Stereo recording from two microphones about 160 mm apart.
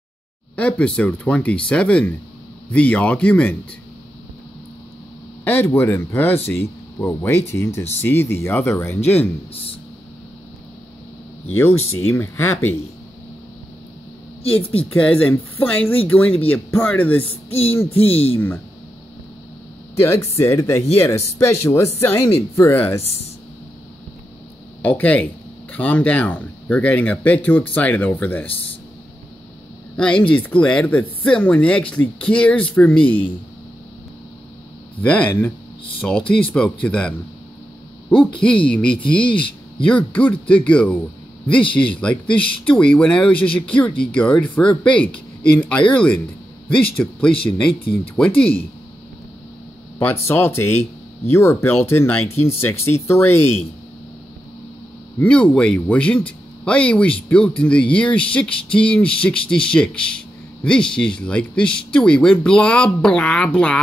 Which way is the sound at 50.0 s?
15° left (ahead or behind).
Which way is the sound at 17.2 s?
40° left (ahead or behind).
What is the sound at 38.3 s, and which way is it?
Speech, 5° left (ahead or behind).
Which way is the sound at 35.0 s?
10° left (ahead or behind).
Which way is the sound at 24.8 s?
10° left (ahead or behind).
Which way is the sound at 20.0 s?
15° left (ahead or behind).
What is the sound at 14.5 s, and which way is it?
Speech, 10° left (ahead or behind).